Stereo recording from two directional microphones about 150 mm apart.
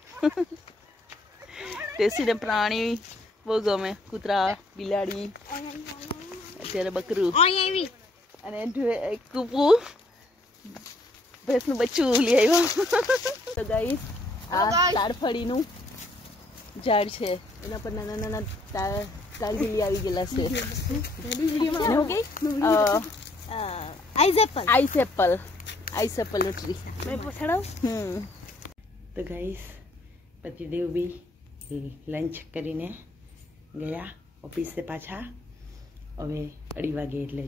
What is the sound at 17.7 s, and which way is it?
Speech, 20° left (ahead or behind).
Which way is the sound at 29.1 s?
15° right (ahead or behind).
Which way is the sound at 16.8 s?
40° left (ahead or behind).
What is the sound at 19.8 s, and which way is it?
Speech, 25° left (ahead or behind).